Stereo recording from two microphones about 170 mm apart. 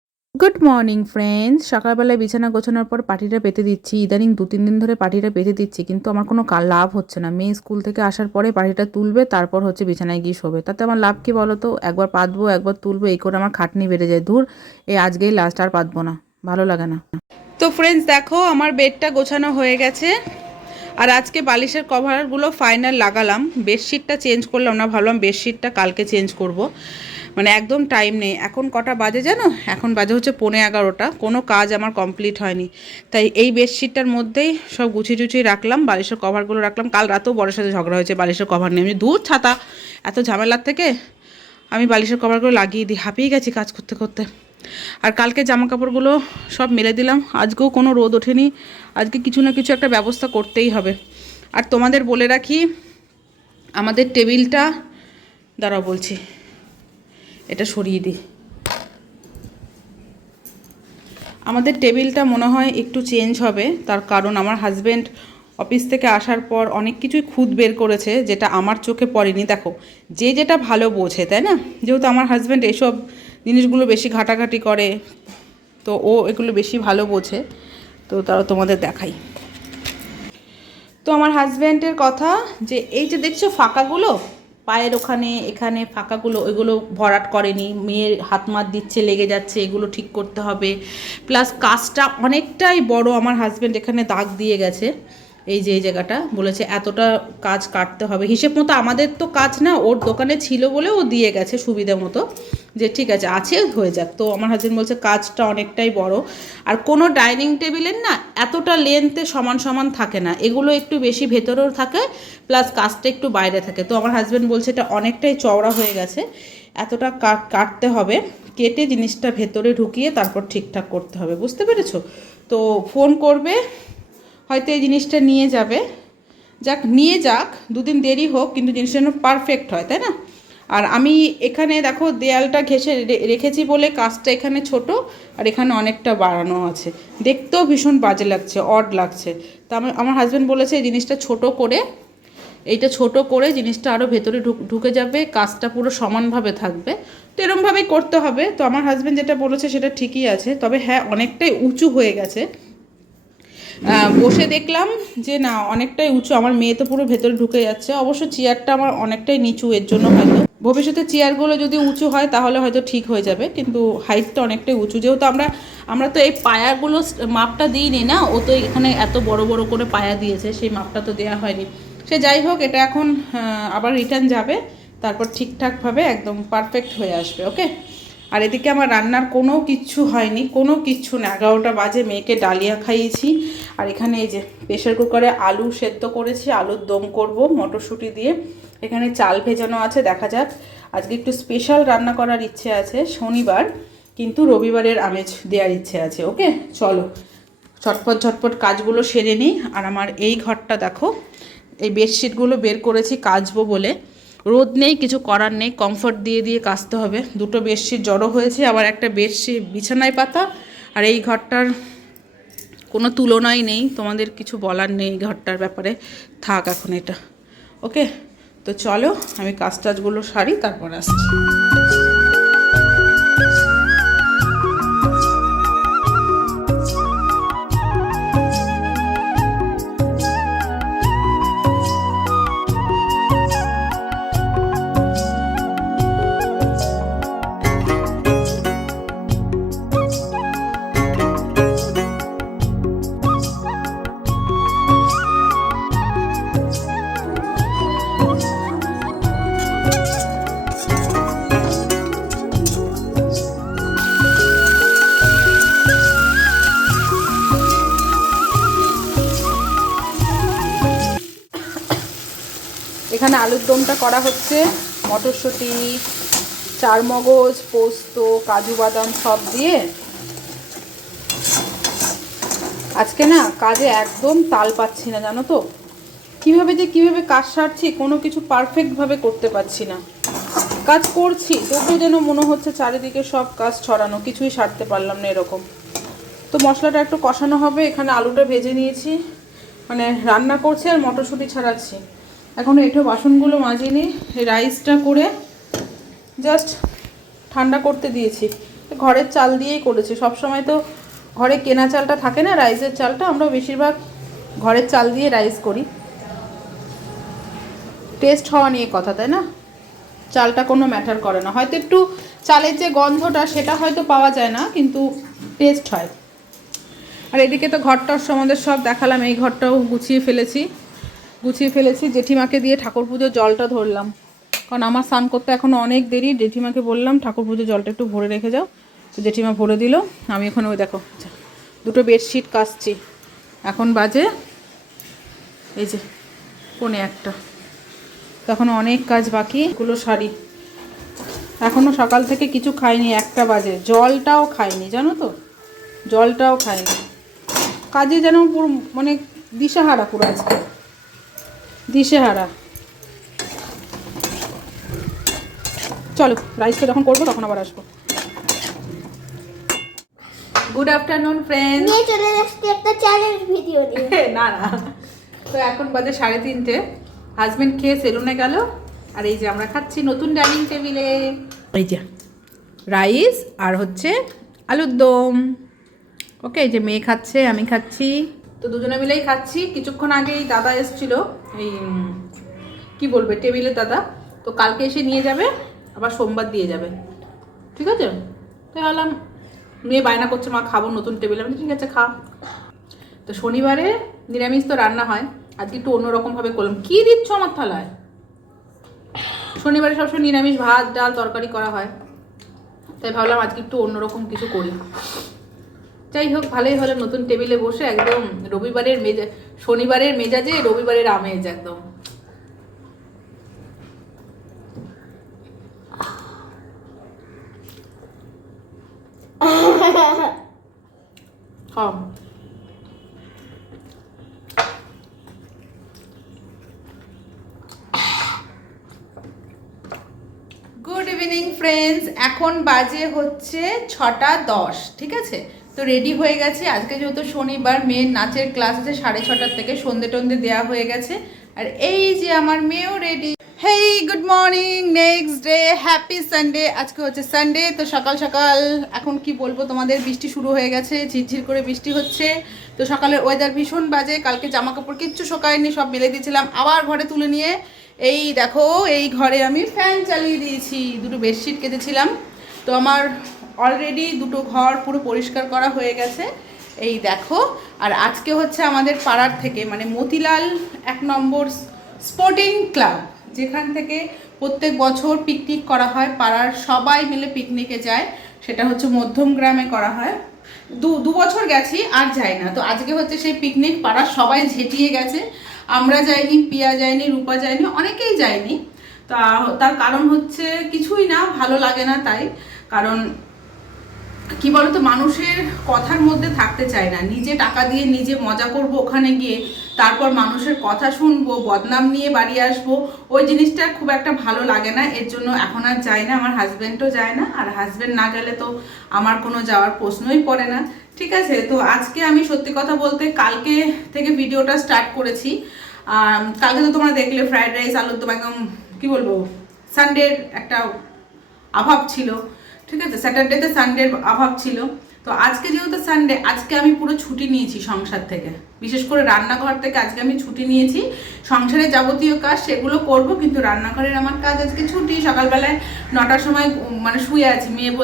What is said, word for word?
Good morning friends. সকালবেলায় বিছানা গোছানোর পর পাটিটা পেতে দিচ্ছি। ইদানিং দু তিন দিন ধরে পাটিটা পেতে দিচ্ছি, কিন্তু আমার কোনো লাভ হচ্ছে না। মেয়ে স্কুল থেকে আসার পরে পাটিটা তুলবে, তারপর হচ্ছে বিছানায় গিয়ে শোবে। তাতে আমার লাভ কী বলো তো? একবার পাতবো, একবার তুলবো, এই করে আমার খাটনি বেড়ে যায়। ধুর, এই আজকেই লাস্ট, আর পাতবো না, ভালো লাগে না। তো ফ্রেন্ডস দেখো, আমার বেডটা গোছানো হয়ে গেছে। আর আজকে বালিশের কভারগুলো ফাইনাল লাগালাম। বেডশিটটা চেঞ্জ করলাম না, ভাবলাম বেডশিটটা কালকে চেঞ্জ করব। মানে একদম টাইম নেই। এখন কটা বাজে জানো? এখন বাজে হচ্ছে পৌনে এগারোটা। কোনো কাজ আমার কমপ্লিট হয়নি, তাই এই বেডশিটটার মধ্যেই সব গুছিয়ে টুছিয়ে রাখলাম। বালিশের কভারগুলো রাখলাম। কাল রাতেও বড়ের সাথে ঝগড়া হয়েছে বালিশের কভার নিয়ে। আমি দূর ছাতা, এত ঝামেলার থেকে আমি বালিশের কভারগুলো লাগিয়ে দিই। হাঁপিয়ে গেছি কাজ করতে করতে। আর কালকে জামা কাপড়গুলো সব মেলে দিলাম। আজকেও কোনো রোদ ওঠেনি। আজকে কিছু না কিছু একটা ব্যবস্থা করতেই হবে। আর তোমাদের বলে রাখি, আমাদের টেবিলটা, দাঁড়াও বলছি, এটা সরিয়ে দিই। আমাদের টেবিলটা মনে হয় একটু চেঞ্জ হবে। তার কারণ আমার হাজব্যান্ড অফিস থেকে আসার পর অনেক কিছুই খুঁত বের করেছে, যেটা আমার চোখে পড়েনি। দেখো, যে যেটা ভালো বোঝে, তাই না? যেহেতু আমার হাজব্যান্ড এসব জিনিসগুলো বেশি ঘাটাঘাটি করে, তো ও এগুলো বেশি ভালো বোঝে। তো তারা তোমাদের দেখাই। তো আমার হাজব্যান্ডের কথা, যে এই যে দেখছো ফাঁকাগুলো পায়ের ওখানে এখানে ফাঁকাগুলো, ওইগুলো ভরাট করেনি। মেয়ের হাত মাত দিচ্ছে, লেগে যাচ্ছে, এগুলো ঠিক করতে হবে। প্লাস কাজটা অনেকটাই বড়। আমার হাজব্যান্ড এখানে দাগ দিয়ে গেছে, এই যে এই জায়গাটা, বলেছে এতটা কাজ কাটতে হবে। হিসেব মতো আমাদের তো কাজ না, ওর দোকানে ছিল বলে ও দিয়ে গেছে সুবিধা মতো, যে ঠিক আছে আছে হয়ে যাক। তো আমার হাজব্যান্ড বলছে কাজটা অনেকটাই বড়। আর কোনো ডাইনিং টেবিলের না এতটা লেন্থে সমান সমান থাকে না, এগুলো একটু বেশি ভেতরেও থাকে, প্লাস কাজটা একটু বাইরে থাকে। তো আমার হাজব্যান্ড বলছে এটা অনেকটাই চওড়া হয়ে গেছে, এতটা কাটতে হবে, কেটে জিনিসটা ভেতরে ঢুকিয়ে তারপর ঠিকঠাক করতে হবে। বুঝতে পেরেছো? তো ফোন করবে, হয়তো এই জিনিসটা নিয়ে যাবে। যাক, নিয়ে যাক, দুদিন দেরি হোক, কিন্তু জিনিসটা যেন পারফেক্ট হয়, তাই না? আর আমি এখানে দেখো দেয়ালটা ঘেঁষে রেখেছি বলে কাজটা এখানে ছোট, আর এখানে অনেকটা বাড়ানো আছে। দেখতেও ভীষণ বাজে লাগছে, অড লাগছে। তা আমি, আমার হাজব্যান্ড বলেছে এই জিনিসটা ছোট করে, এইটা ছোট করে জিনিসটা আরও ভেতরে ঢুকে যাবে, কাজটা পুরো সমানভাবে থাকবে। তো এরমভাবেই করতে হবে। তো আমার হাজব্যান্ড যেটা বলেছে সেটা ঠিকই আছে। তবে হ্যাঁ, অনেকটাই উঁচু হয়ে গেছে। বসে দেখলাম যে না, অনেকটাই উঁচু। আমার মেয়ে তো পুরো ভেতরে ঢুকে যাচ্ছে। অবশ্য চেয়ারটা আমার অনেকটাই নিচু, এর জন্য হয়তো ভবিষ্যতে চেয়ারগুলো যদি উঁচু হয় তাহলে হয়তো ঠিক হয়ে যাবে, কিন্তু হাইটটা অনেকটাই উঁচু। যেহেতু আমরা আমরা তো এই পায়াগুলো মাপটা দিইনি না, ও তো এখানে এত বড় বড় করে পায়া দিয়েছে, সেই মাপটা তো দেওয়া হয়নি। সে যাই হোক, এটা এখন আবার রিটার্ন যাবে, তারপর ঠিকঠাকভাবে একদম পারফেক্ট হয়ে আসবে। ওকে। আর এদিকে আমার রান্নার কোনো কিচ্ছু হয়নি, কোনো কিচ্ছু না। এগারোটা বাজে, মেয়েকে ডালিয়া খাইয়েছি। আর এখানে এই যে প্রেশার কুকারে আলু সেদ্ধ করেছি, আলুর দম করব মটরশুঁটি দিয়ে। এখানে চাল ভেজানো আছে, দেখা যাক। আজকে একটু স্পেশাল রান্না করার ইচ্ছে আছে, শনিবার, কিন্তু রবিবারের আমেজ দেওয়ার ইচ্ছে আছে। ওকে, চলো ঝটপট ঝটপট কাজগুলো সেরে নিই। আর আমার এই ঘরটা দেখো, এই বেডশিটগুলো বের করেছি কাচবো বলে। রোদ নেই, কিছু করার নেই, কমফর্ট দিয়ে দিয়ে কাচতে হবে। দুটো বেডশিট জড়ো হয়েছে, আবার একটা বেডশিট বিছানায় পাতা। আর এই ঘরটার কোনো তুলনাই নেই, তোমাদের কিছু বলার নেই ঘরটার ব্যাপারে। থাক এখন এটা। ওকে, তো চলো আমি কাজ টাজগুলো সারি, তারপর আসছি। এখানে আলুর দমটা করা হচ্ছে। মটরশুঁটি, চারমগজ, পোস্ত, কাজু বাদাম সব দিয়ে। আজকে না কাজে একদম তাল পাচ্ছি না, জানো তো। কীভাবে যে কীভাবে কাজ সারছি কোনো কিছু পারফেক্টভাবে করতে পারছি না। কাজ করছি তবুও যেন মনে হচ্ছে চারিদিকে সব কাজ ছড়ানো, কিছুই সারতে পারলাম না এরকম। তো মশলাটা একটু কষানো হবে। এখানে আলুটা ভেজে নিয়েছি, মানে রান্না করছি আর মটরশুঁটি ছাড়াচ্ছি। এখন একটু বাসনগুলো মাজিনি, রাইসটা করে জাস্ট ঠান্ডা করতে দিয়েছি। ঘরের চাল দিয়েই করেছি, সবসময় তো ঘরে কেনা চালটা থাকে না, রাইসের চালটা আমরা বেশিরভাগ ঘরের চাল দিয়ে রাইস করি। টেস্ট হওয়া নিয়ে কথা, তাই না? চালটা কোনো ম্যাটার করে না, হয়তো একটু চালের যে গন্ধটা সেটা হয়তো পাওয়া যায় না, কিন্তু টেস্ট হয়। আর এদিকে তো ঘরটার সম্বন্ধে সব দেখালাম, এই ঘরটাও গুছিয়ে ফেলেছি গুছিয়ে ফেলেছি জেঠিমাকে দিয়ে ঠাকুর পুজোর জলটা ধরলাম, কারণ আমার স্নান করতে এখনও অনেক দেরি। জেঠিমাকে বললাম ঠাকুর পুজোর জলটা একটু ভরে রেখে যাও, তো জেঠিমা ভরে দিল। আমি এখন ওই দেখো দুটো বেডশিট কাচছি। এখন বাজে এই যে পৌনে একটা, তখন অনেক কাজ বাকি। এগুলো শাড়ি এখনও সকাল থেকে কিছু খাইনি, একটা বাজে, জলটাও খাইনি জানো তো, জলটাও খাইনি। কাজে যেন পুরো মানে দিশেহারা, পুরো আজকে দিশেহারা। চলো রাইসটা যখন করবো তখন আবার আসবো। গুড আফটারনুন ফ্রেন্ডস, নিয়ে চলে আসছি একটা চ্যালেঞ্জ ভিডিও নিয়ে। না না, তো এখন বাজে সাড়ে তিনটে। হাজবেন্ড খেয়ে সেলুনে গেল, আর এই যে আমরা খাচ্ছি নতুন ডাইনিং টেবিলে। এই যে রাইস আর হচ্ছে আলুর দম। ওকে, এই যে মেয়ে খাচ্ছে, আমি খাচ্ছি, তো দুজনে মিলেই খাচ্ছি। কিছুক্ষণ আগেই দাদা এসেছিল, এই কি বলবে টেবিলের দাদা, তো কালকে এসে নিয়ে যাবে, আবার সোমবার দিয়ে যাবে, ঠিক আছে? তো ভাবলাম, মেয়ে বায়না করছে মা খাবো নতুন টেবিলে, আমি ঠিক আছে খা। তো শনিবারে নিরামিষ তো রান্না হয়, আজকে একটু অন্যরকমভাবে করলাম। কী দিচ্ছ আমার থালায়? শনিবারে সবসময় নিরামিষ ভাত ডাল তরকারি করা হয়, তাই ভাবলাম আজকে একটু অন্যরকম কিছু করি। যাই হোক, ভালোই হলো, নতুন টেবিলে বসে একদম রবিবারের মেজা শনিবারের মেজাজে রবিবারের আমেজ একদম। হ্যাঁ গুড ইভিনিং ফ্রেন্ডস, এখন বাজে হচ্ছে ছটা দশ, ঠিক আছে? তো রেডি হয়ে গেছে। আজকে যেহেতু শনিবার, মেয়ের নাচের ক্লাস আছে সাড়ে ছটার থেকে, সন্ধে টন্ধে দেওয়া হয়ে গেছে। আর এই যে আমার মেয়েও ready. Hey good morning, next day, happy Sunday. আজকে হচ্ছে সানডে, তো সকাল সকাল এখন কি বলবো তোমাদের, বৃষ্টি শুরু হয়ে গেছে, ঝিরঝির করে বৃষ্টি হচ্ছে। তো সকালের ওয়েদার ভীষণ বাজে, কালকে জামা কাপড় কিচ্ছু শোকায়নি, সব মেলে দিয়েছিলাম, আবার ঘরে তুলে নিয়ে এই দেখো এই ঘরে আমি ফ্যান চালিয়ে দিয়েছি। দুটো বেডশিট কেটেছিলাম, তো আমার অলরেডি দুটো ঘর পুরো পরিষ্কার করা হয়ে গেছে, এই দেখো। আর আজকে হচ্ছে আমাদের পাড়ার থেকে, মানে মতিলাল এক নম্বর স্পোর্টিং ক্লাব, যেখান থেকে প্রত্যেক বছর পিকনিক করা হয়, পাড়ার সবাই মিলে পিকনিকে যায়, সেটা হচ্ছে মধ্যম গ্রামে করা হয়। দু দু বছর গেছি, আর যাই না। তো আজকে হচ্ছে সেই পিকনিক, পাড়ার সবাই ঝেঁটিয়ে গেছে, আমরা যাইনি, পিয়া যায়নি, রূপা যায়নি, অনেকেই যায়নি। তা তার কারণ হচ্ছে কিছুই না, ভালো লাগে না তাই। কারণ কি বলতো, মানুষের কথার মধ্যে থাকতে চায় না, নিজে টাকা দিয়ে নিজে মজা করব ওখানে গিয়ে, তারপর মানুষের কথা শুনবো, বদনাম নিয়ে বাড়ি আসবো, ওই জিনিসটা খুব একটা ভালো লাগে না। এর জন্য এখন আর যাই না, আমার হাজব্যান্ডও যায় না, আর হাজব্যান্ড না গেলে তো আমার কোনো যাওয়ার প্রশ্নই পড়ে না, ঠিক আছে? তো আজকে আমি সত্যি কথা বলতে কালকে থেকে ভিডিওটা স্টার্ট করেছি। কালকে তো তোমরা দেখলে ফ্রাইড রাইস আলুর দম, একদম কী বলবো, সানডের একটা অভাব ছিল, ঠিক আছে? স্যাটারডেতে সানডের অভাব ছিল। তো আজকে যেহেতু সানডে, আজকে আমি পুরো ছুটি নিয়েছি সংসার থেকে, বিশেষ করে রান্নাঘর থেকে আজকে আমি ছুটি নিয়েছি। সংসারে যাবতীয় কাজ সেগুলো করব, কিন্তু রান্নাঘরের আমার কাজ আজকে ছুটি। সকালবেলায় নটার সময় মানে শুয়ে আছি, মেয়ে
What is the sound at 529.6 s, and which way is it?
A woman's voice, 10° left (ahead or behind).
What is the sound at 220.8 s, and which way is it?
Music, centre (ahead or behind).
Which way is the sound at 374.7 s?
Centre (ahead or behind).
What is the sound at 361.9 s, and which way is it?
A child's voice, 25° left (ahead or behind).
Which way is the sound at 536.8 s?
5° left (ahead or behind).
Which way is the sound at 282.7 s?
5° left (ahead or behind).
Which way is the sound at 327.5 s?
5° left (ahead or behind).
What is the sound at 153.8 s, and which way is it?
A woman's voice, centre (ahead or behind).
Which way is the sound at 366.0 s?
Centre (ahead or behind).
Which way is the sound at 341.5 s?
Centre (ahead or behind).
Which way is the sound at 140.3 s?
Centre (ahead or behind).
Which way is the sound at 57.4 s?
Centre (ahead or behind).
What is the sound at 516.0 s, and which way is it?
A woman's voice, 5° left (ahead or behind).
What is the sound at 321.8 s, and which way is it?
Speech, 15° right (ahead or behind).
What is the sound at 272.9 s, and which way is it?
A woman's voice, 5° left (ahead or behind).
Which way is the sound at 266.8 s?
5° left (ahead or behind).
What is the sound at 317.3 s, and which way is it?
A woman's voice, 10° right (ahead or behind).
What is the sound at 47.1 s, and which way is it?
A woman's voice, 15° right (ahead or behind).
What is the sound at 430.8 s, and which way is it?
A woman's voice, 5° left (ahead or behind).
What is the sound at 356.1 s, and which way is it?
A woman's voice, centre (ahead or behind).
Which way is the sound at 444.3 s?
Centre (ahead or behind).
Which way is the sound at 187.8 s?
5° left (ahead or behind).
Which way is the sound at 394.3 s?
Centre (ahead or behind).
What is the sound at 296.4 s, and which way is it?
A woman's voice, 15° left (ahead or behind).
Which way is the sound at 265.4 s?
10° left (ahead or behind).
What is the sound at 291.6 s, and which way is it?
A woman's voice, 15° left (ahead or behind).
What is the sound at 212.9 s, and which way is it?
A woman's voice, 5° left (ahead or behind).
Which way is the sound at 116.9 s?
5° left (ahead or behind).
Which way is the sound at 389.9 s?
5° left (ahead or behind).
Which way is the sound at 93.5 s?
Centre (ahead or behind).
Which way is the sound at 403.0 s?
Centre (ahead or behind).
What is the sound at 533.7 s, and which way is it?
A woman's voice, 10° left (ahead or behind).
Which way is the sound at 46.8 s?
5° right (ahead or behind).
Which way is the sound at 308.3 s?
Centre (ahead or behind).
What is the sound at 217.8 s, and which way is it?
Speech, 10° left (ahead or behind).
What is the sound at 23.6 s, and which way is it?
A woman's voice, centre (ahead or behind).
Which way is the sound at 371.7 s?
5° right (ahead or behind).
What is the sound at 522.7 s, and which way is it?
A woman's voice, 5° left (ahead or behind).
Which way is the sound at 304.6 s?
5° right (ahead or behind).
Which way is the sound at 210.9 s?
5° left (ahead or behind).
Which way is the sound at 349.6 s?
20° right (ahead or behind).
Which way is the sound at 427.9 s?
30° left (ahead or behind).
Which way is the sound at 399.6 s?
5° left (ahead or behind).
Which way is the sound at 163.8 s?
5° right (ahead or behind).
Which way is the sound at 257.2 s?
Centre (ahead or behind).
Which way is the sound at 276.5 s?
Centre (ahead or behind).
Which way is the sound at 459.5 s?
15° left (ahead or behind).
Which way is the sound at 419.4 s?
30° left (ahead or behind).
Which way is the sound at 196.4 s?
10° left (ahead or behind).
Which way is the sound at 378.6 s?
Centre (ahead or behind).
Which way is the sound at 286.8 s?
5° left (ahead or behind).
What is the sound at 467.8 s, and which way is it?
A woman's voice, centre (ahead or behind).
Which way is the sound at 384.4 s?
5° left (ahead or behind).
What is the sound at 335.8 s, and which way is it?
Speech, centre (ahead or behind).